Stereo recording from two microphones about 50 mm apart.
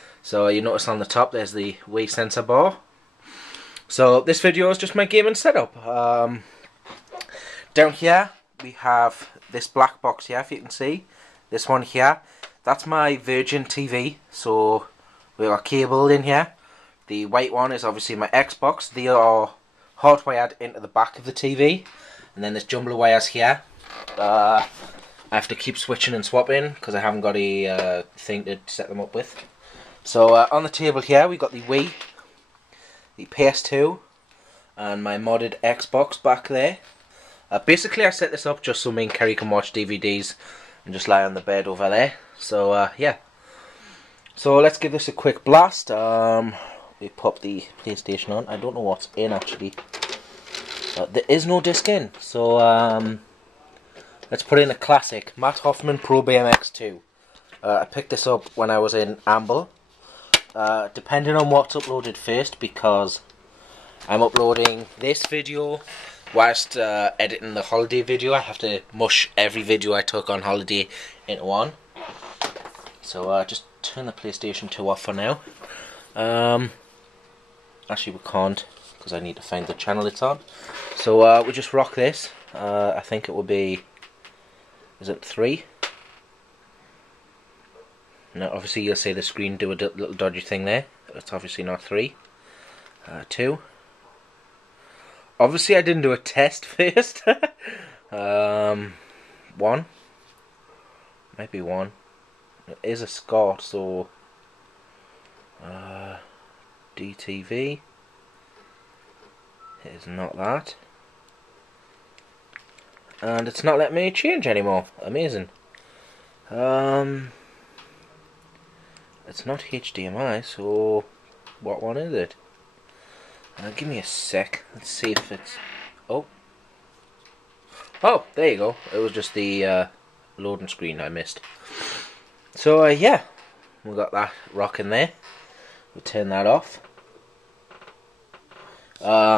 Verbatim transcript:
So you notice on the top there's the Wii sensor bar. So this video is just my gaming setup. Um, down here we have this black box here, if you can see. This one here, that's my Virgin T V. So we got cable in here. The white one is obviously my Xbox. They are hardwired into the back of the T V. And then there's jumble wires here. Uh, I have to keep switching and swapping because I haven't got a uh, thing to set them up with. So uh, on the table here we got the Wii, the P S two, and my modded Xbox back there. Uh, basically I set this up just so me and Kerry can watch D V Ds and just lie on the bed over there. So uh, yeah. So let's give this a quick blast. Um, we pop the PlayStation on. I don't know what's in actually. Uh, there is no disc in, so um, let's put in a classic, Matt Hoffman Pro B M X two. Uh, I picked this up when I was in Amble, uh, depending on what's uploaded first, because I'm uploading this video whilst uh, editing the holiday video. I have to mush every video I took on holiday into one. So uh, just turn the PlayStation two off for now. Um, actually we can't, because I need to find the channel it's on. So uh, we just rock this. Uh, I think it will be, is it three? No, obviously you'll see the screen do a little dodgy thing there. It's obviously not three. Uh, two. Obviously I didn't do a test first. um, one. Might be one. It is a SCART, so uh, D T V. It is not that. And it's not letting me change anymore. Amazing. Um, it's not H D M I, so what one is it? Uh, give me a sec. Let's see if it's... Oh. Oh, there you go. It was just the uh, loading screen I missed. So, uh, yeah. We got that rocking there. We'll turn that off. Uh,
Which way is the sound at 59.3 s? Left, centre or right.
Left.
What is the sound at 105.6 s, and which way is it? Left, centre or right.
Speech, centre.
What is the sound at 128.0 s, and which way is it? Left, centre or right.
Speech, centre.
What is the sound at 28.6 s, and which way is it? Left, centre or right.
Speech, centre.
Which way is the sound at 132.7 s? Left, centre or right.
Centre.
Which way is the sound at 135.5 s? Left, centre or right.
Left.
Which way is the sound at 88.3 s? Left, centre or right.
Centre.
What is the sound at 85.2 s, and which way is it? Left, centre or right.
Speech, centre.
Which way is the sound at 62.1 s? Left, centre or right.
Left.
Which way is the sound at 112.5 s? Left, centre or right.
Centre.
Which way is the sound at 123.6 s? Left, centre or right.
Centre.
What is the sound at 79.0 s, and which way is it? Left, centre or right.
Speech, centre.